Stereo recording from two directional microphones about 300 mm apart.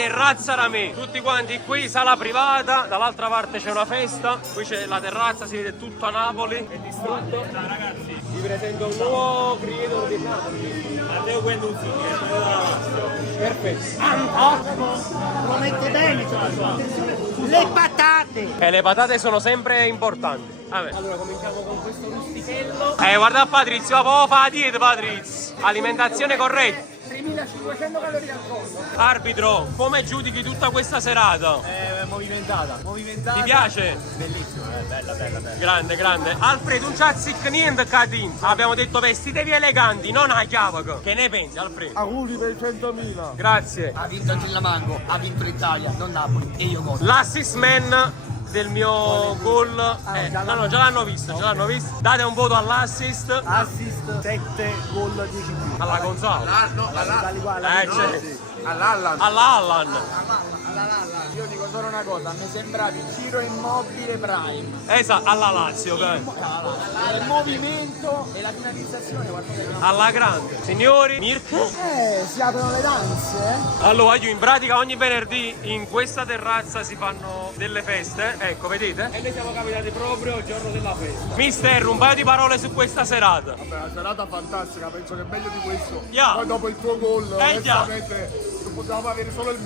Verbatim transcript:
Terrazza da me, tutti quanti qui, sala privata, dall'altra parte c'è una festa, qui c'è la terrazza, si vede tutto a Napoli, è distrutto. Ciao ragazzi, vi presento un nuovo creator di Napoli, Matteo Guenduzzi, creatore della Lazio. Perfetto. Lo mette bene, le patate. E le patate sono sempre importanti. Vabbè. Allora cominciamo con questo rustichello. Eh, guarda Patrizio, ma fa la dieta Patrizio. Alimentazione corretta. tremilacinquecento calorie al giorno. Arbitro, come giudichi tutta questa serata? Eh, movimentata. Movimentata. Ti piace? Bellissimo, eh, bella, bella, bella. Grande, grande. Alfredo, non c'ha zic niente cadin. Abbiamo detto vestitevi eleganti, non a chiavaca. Che ne pensi, Alfredo? Auguri per centomila. Grazie. Ha vinto Gillamango, ha vinto l'Italia, non Napoli. E io voto. L'assist man del mio gol, ah, eh, no no già l'hanno visto, già l'hanno visto. Date un voto all'assist. Assist sette, gol dieci più. Alla Gonzalo. No, alla, eh, no, sì. All'Allan. All'Allan. Io dico solo una cosa, mi sembravi Ciro Immobile Prime. Esatto, alla Lazio, il, il movimento e la finalizzazione alla grande. Signori, Mirko? Eh, si aprono le danze, eh? Allora, io in pratica ogni venerdì in questa terrazza si fanno delle feste, ecco, vedete? E noi siamo capitati proprio il giorno della festa. Mister, un paio di parole su questa serata. Vabbè, la serata fantastica, penso che meglio di questo. Yeah. Poi dopo il tuo gol, eh, onestamente, non potevamo avere solo il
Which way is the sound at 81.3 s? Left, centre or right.
Left.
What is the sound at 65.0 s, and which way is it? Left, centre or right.
A man's voice, left.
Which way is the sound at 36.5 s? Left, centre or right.
Centre.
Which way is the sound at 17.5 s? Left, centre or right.
Left.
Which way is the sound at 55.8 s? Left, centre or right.
Centre.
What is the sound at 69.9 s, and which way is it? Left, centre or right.
Speech, left.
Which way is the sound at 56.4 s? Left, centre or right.
Left.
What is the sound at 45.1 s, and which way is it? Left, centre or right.
A man's voice, centre.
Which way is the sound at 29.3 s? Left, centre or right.
Left.